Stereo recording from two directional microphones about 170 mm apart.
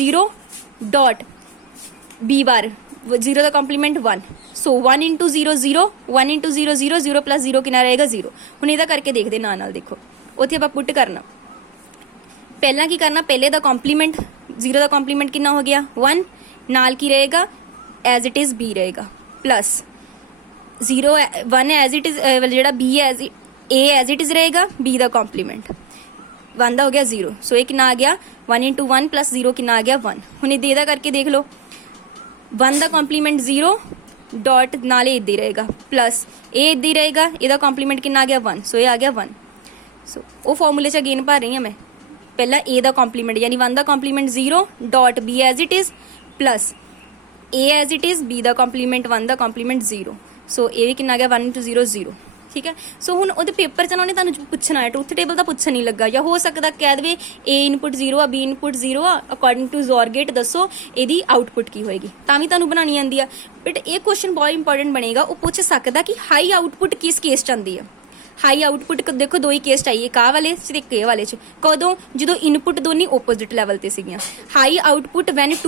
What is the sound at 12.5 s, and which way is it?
A woman's voice, 50° right (ahead or behind).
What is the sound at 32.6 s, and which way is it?
A woman's voice, 50° right (ahead or behind).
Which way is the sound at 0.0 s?
45° right (ahead or behind).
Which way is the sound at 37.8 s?
50° right (ahead or behind).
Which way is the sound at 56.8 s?
45° right (ahead or behind).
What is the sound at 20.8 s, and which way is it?
A woman's voice, 50° right (ahead or behind).